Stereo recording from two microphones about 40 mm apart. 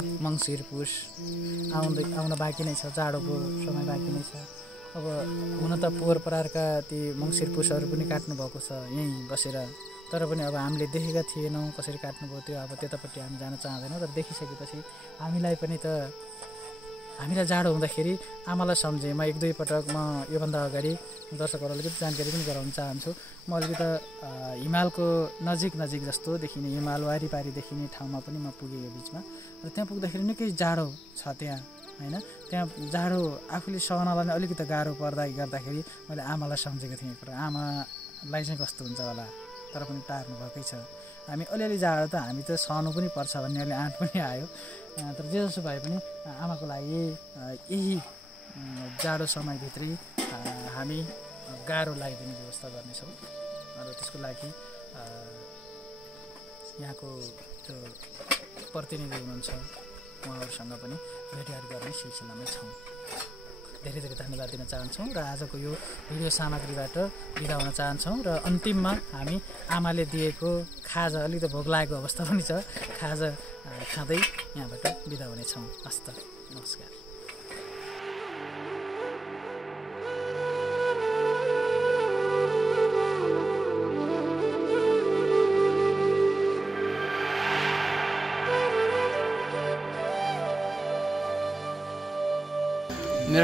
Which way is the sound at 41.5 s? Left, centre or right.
Left.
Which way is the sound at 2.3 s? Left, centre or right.
Left.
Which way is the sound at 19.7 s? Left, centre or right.
Left.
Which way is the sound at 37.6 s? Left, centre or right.
Left.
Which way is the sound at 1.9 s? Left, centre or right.
Left.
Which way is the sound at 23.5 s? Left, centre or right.
Left.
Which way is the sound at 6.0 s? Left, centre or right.
Left.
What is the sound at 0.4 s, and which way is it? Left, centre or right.
Speech, left.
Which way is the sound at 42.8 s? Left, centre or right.
Left.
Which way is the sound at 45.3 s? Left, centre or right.
Left.